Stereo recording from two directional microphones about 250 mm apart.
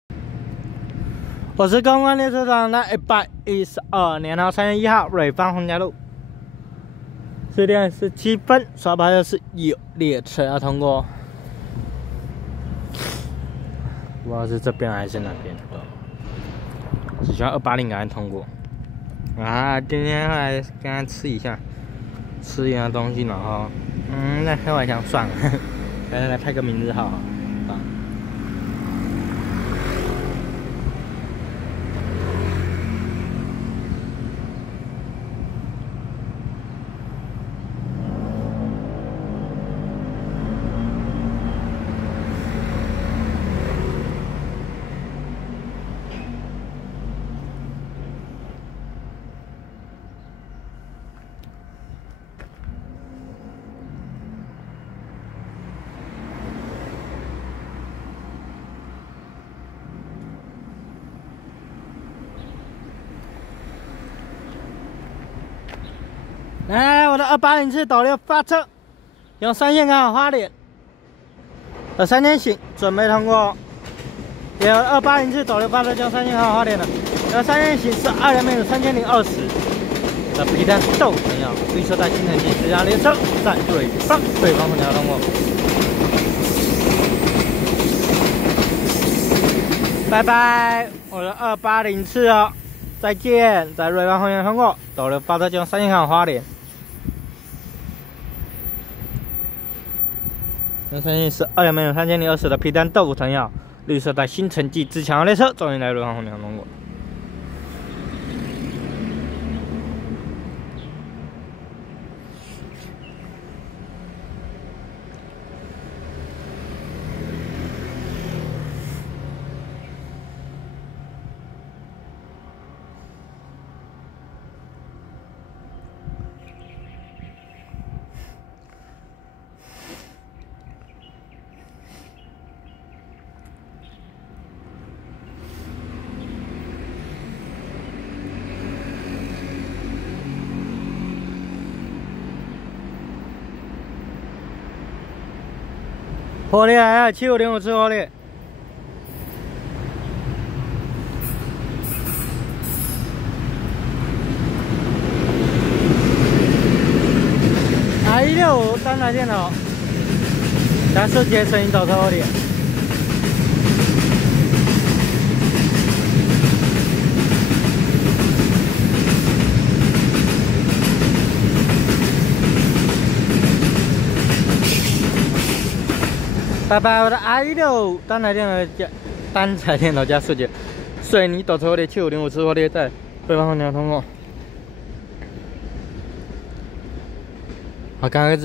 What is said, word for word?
我是公安列车长，那一百一十二年号三月一号瑞芳洪家路十点十七分，刷牌的是有列车要通过，不知道是这边还是哪边，只需要二八零赶快通过。啊，今天来跟他吃一下，吃一样东西，然后嗯，那开玩笑算了，来来拍个名字好好。 来来来，我的二八零次斗六发车，用三线刚好花脸，有三天行准备通过。有二八零次斗六发车，用三线刚好花脸了，有三线行是二两米有三千零二十。那皮蛋豆朋友，绿色在新城区，这辆列车在瑞芳，瑞芳虹桥通过。拜拜，我的二八零次哦，再见，在瑞芳虹桥通过，斗六发车就用三线刚好花脸。 那三线是二两米有三千零二十的皮蛋豆腐藤药，绿色带新城际自强列车终于来瑞芳虹桥通过。火力来了，七五点五次火力。啊，一六五单台电脑，加速节声音导车火力。拜拜，我的 R 一六单台电脑加单台电脑加速节水泥斗车火力七五零五次火力在瑞芳虹桥通过。好，刚开始。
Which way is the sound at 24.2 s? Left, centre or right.
Centre.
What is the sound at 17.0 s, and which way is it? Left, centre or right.
Speech, centre.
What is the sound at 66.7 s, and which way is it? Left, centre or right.
Speech, left.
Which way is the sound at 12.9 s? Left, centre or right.
Centre.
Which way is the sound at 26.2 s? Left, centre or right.
Left.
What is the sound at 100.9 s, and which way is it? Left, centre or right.
Speech, right.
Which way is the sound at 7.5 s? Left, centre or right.
Centre.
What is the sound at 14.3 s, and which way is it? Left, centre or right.
Speech, centre.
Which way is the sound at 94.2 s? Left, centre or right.
Centre.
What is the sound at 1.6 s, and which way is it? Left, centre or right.
Speech, centre.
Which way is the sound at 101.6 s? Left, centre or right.
Centre.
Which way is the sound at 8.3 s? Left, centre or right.
Centre.